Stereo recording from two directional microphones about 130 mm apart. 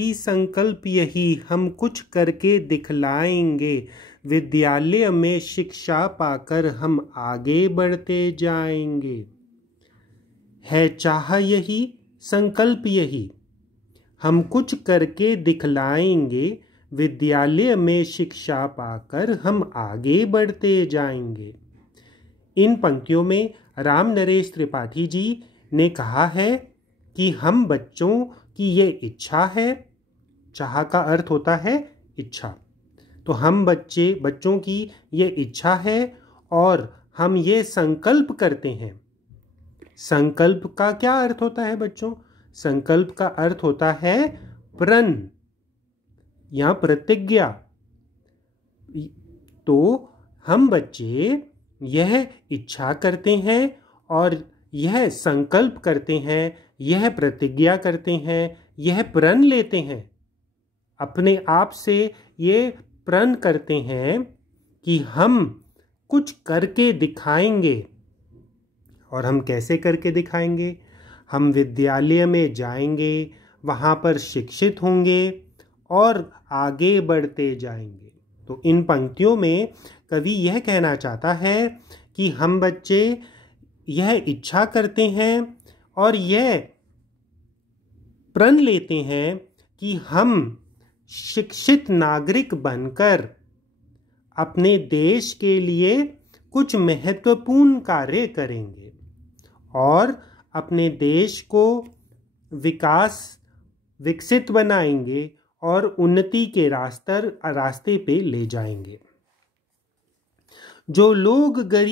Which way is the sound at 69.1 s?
30° left (ahead or behind).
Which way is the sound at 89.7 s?
35° left (ahead or behind).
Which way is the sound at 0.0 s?
30° left (ahead or behind).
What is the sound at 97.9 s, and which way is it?
Speech, 30° left (ahead or behind).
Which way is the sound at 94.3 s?
35° left (ahead or behind).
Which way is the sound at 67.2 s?
35° left (ahead or behind).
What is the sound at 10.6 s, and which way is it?
Speech, 35° left (ahead or behind).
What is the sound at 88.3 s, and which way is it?
Speech, 45° left (ahead or behind).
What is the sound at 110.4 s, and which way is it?
Speech, 35° left (ahead or behind).